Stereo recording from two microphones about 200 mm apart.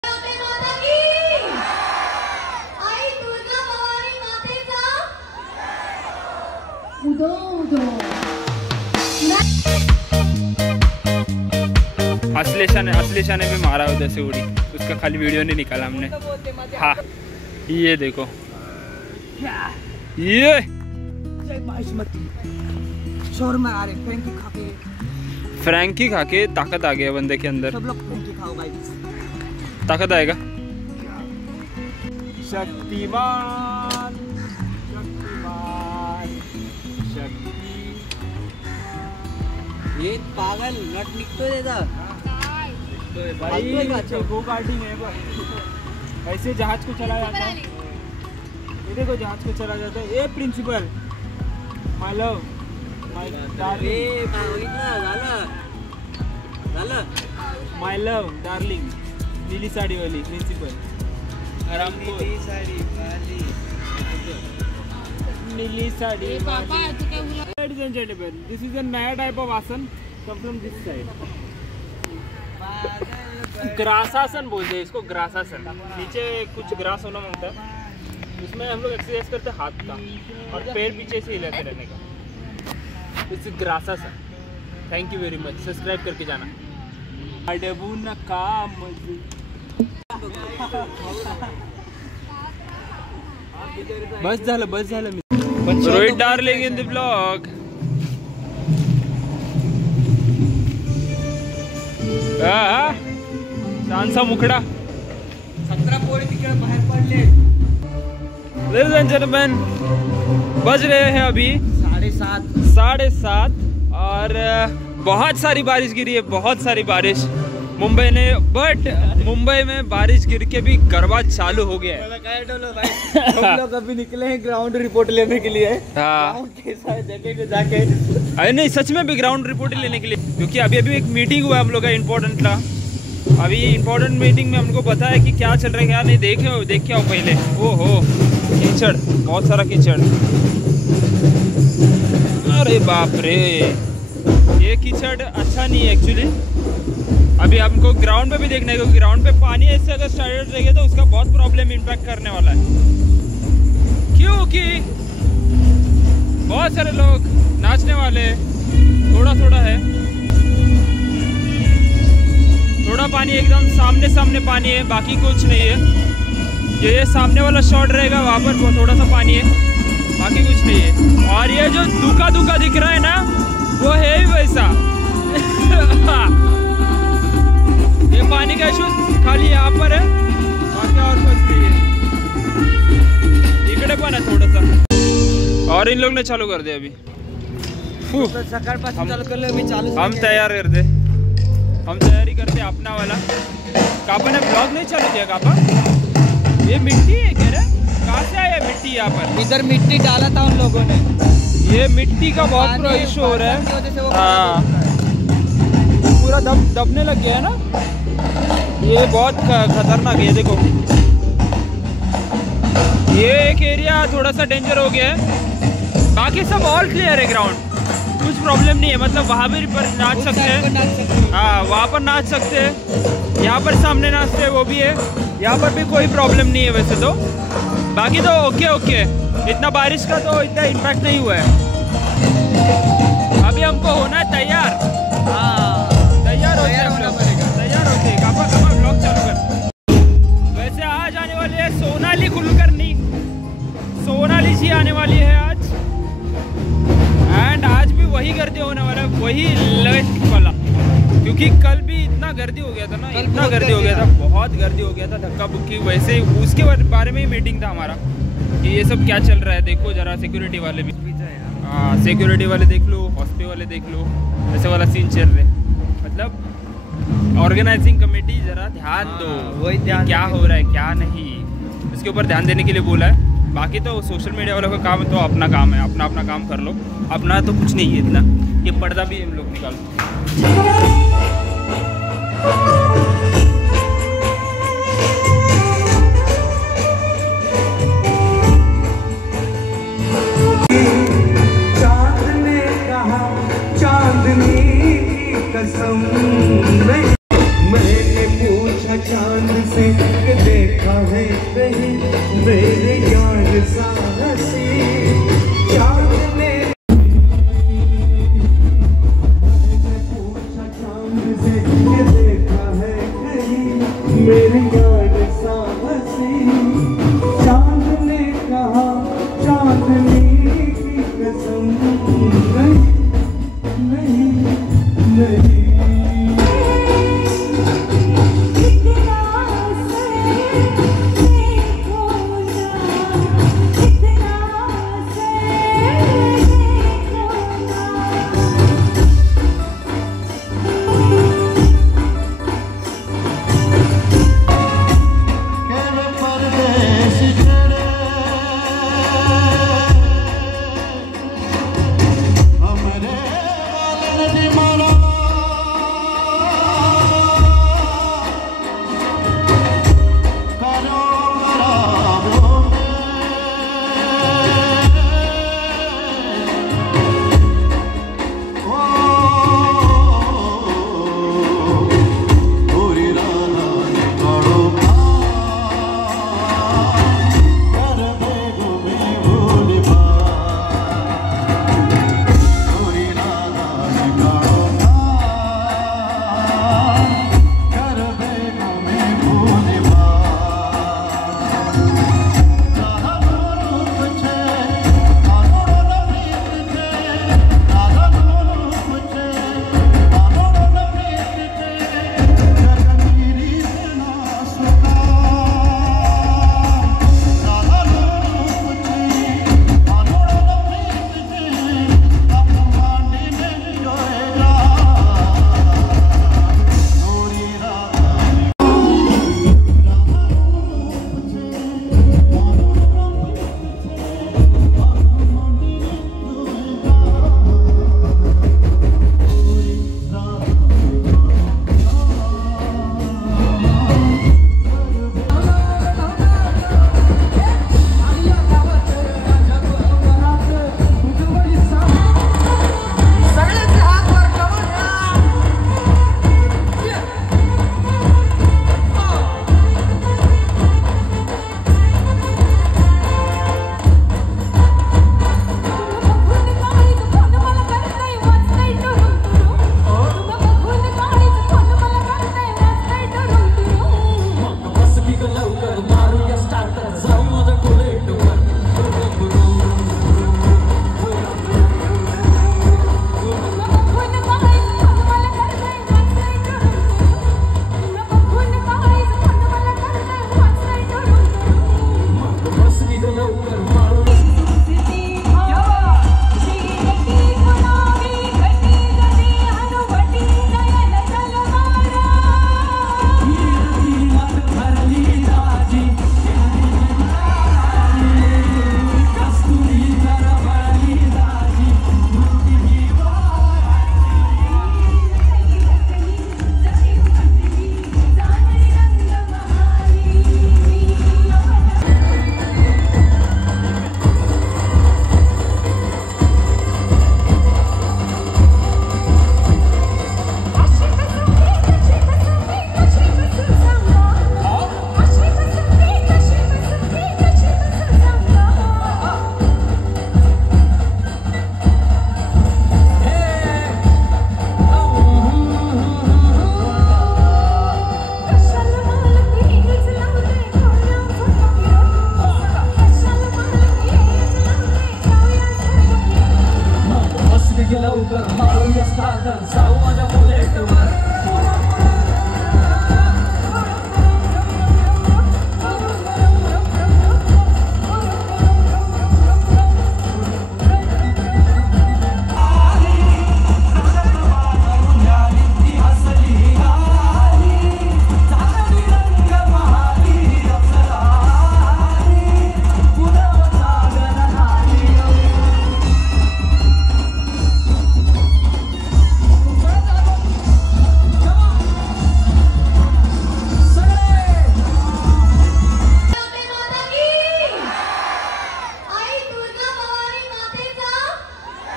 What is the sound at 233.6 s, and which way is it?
Speech, 10° left (ahead or behind).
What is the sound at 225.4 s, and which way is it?
Speech, 15° right (ahead or behind).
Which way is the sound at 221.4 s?
Centre (ahead or behind).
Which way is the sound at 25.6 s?
10° right (ahead or behind).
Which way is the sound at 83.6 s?
20° right (ahead or behind).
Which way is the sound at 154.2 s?
Centre (ahead or behind).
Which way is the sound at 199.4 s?
50° right (ahead or behind).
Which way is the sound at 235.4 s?
30° right (ahead or behind).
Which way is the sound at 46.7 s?
15° right (ahead or behind).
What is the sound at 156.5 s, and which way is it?
Speech, 5° right (ahead or behind).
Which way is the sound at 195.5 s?
45° left (ahead or behind).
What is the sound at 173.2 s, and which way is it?
Music, 35° left (ahead or behind).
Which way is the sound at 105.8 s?
30° left (ahead or behind).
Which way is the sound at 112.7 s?
5° right (ahead or behind).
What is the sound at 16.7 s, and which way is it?
Speech, 5° right (ahead or behind).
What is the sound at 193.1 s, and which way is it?
Music, 40° left (ahead or behind).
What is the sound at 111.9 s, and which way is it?
Speech, 60° right (ahead or behind).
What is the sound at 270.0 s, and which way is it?
Speech, 5° left (ahead or behind).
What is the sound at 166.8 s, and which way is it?
Speech, 5° left (ahead or behind).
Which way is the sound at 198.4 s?
5° right (ahead or behind).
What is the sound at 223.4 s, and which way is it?
Speech, centre (ahead or behind).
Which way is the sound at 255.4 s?
5° left (ahead or behind).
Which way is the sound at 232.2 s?
40° left (ahead or behind).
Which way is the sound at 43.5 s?
45° right (ahead or behind).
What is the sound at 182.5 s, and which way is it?
Music, 20° right (ahead or behind).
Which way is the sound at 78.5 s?
20° right (ahead or behind).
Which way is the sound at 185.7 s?
5° left (ahead or behind).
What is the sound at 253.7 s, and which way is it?
Music, 5° left (ahead or behind).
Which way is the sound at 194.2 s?
45° left (ahead or behind).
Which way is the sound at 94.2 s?
20° right (ahead or behind).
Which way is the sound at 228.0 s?
Centre (ahead or behind).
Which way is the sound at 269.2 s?
30° right (ahead or behind).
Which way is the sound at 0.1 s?
15° right (ahead or behind).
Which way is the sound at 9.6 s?
Centre (ahead or behind).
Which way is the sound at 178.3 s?
Centre (ahead or behind).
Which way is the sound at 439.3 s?
10° right (ahead or behind).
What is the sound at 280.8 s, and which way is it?
Music, 15° left (ahead or behind).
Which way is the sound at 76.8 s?
15° right (ahead or behind).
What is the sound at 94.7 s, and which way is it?
Speech, 20° right (ahead or behind).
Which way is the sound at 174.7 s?
35° left (ahead or behind).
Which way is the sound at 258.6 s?
Centre (ahead or behind).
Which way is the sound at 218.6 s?
Centre (ahead or behind).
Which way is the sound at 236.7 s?
20° right (ahead or behind).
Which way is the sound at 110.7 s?
5° left (ahead or behind).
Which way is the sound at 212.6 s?
25° right (ahead or behind).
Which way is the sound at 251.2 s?
5° right (ahead or behind).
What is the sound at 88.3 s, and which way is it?
Speech, 10° right (ahead or behind).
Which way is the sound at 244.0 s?
5° right (ahead or behind).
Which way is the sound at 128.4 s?
5° left (ahead or behind).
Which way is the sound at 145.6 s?
10° right (ahead or behind).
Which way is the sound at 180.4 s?
35° left (ahead or behind).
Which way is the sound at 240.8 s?
Centre (ahead or behind).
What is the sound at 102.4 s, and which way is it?
A man's voice, 5° left (ahead or behind).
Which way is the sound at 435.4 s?
10° right (ahead or behind).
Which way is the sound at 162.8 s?
5° left (ahead or behind).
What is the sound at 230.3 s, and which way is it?
Speech, 15° right (ahead or behind).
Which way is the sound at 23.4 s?
15° right (ahead or behind).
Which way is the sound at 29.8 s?
10° right (ahead or behind).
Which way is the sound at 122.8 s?
30° right (ahead or behind).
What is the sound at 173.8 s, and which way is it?
Speech, 5° left (ahead or behind).